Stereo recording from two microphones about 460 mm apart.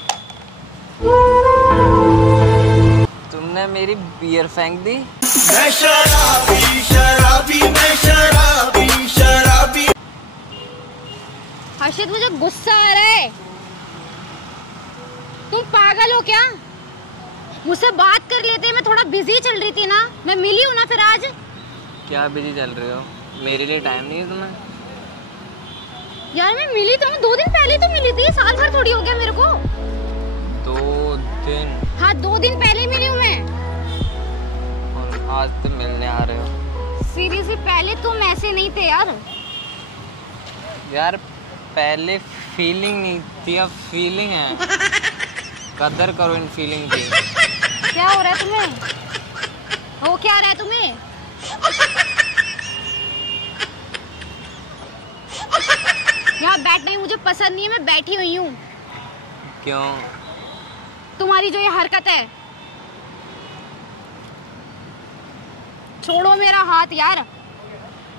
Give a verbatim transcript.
तुमने मेरी बियर फेंक दी। मैं शराबी शराबी मैं शराबी शराबी। हर्षित मुझे गुस्सा आ रहा है। तुम पागल हो क्या? मुझसे बात कर लेते। मैं थोड़ा बिजी चल रही थी ना, मैं मिली हूँ ना फिर आज। क्या बिजी चल रही हो? मेरे लिए टाइम नहीं है तुम्हें? यार मैं मिली तो दो दिन पहले तो मिली थी, साल भर थोड़ी हो गया मेरे को। दो दिन? हाँ दो दिन पहले मिली हूँ मैं। और आज तुम मिलने आ रहे हो? सीरियसली पहले तुम ऐसे नहीं थे यार। यार पहले फीलिंग नहीं थी, अब फीलिंग है। कदर करो इन फीलिंग की। क्या हो रहा है तुम्हें? हो क्या रहा है तुम्हें? यहाँ बैठना ही मुझे पसंद नहीं है, मैं बैठी हुई हूँ। क्यों? तुम्हारी जो ये हरकत है। छोड़ो मेरा हाथ यार।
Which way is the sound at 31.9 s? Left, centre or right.
Left.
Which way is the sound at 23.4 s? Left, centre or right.
Right.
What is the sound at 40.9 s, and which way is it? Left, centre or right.
Speech, right.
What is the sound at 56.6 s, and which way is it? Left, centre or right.
A woman's voice, left.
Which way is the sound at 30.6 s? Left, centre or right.
Right.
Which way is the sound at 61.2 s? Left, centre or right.
Left.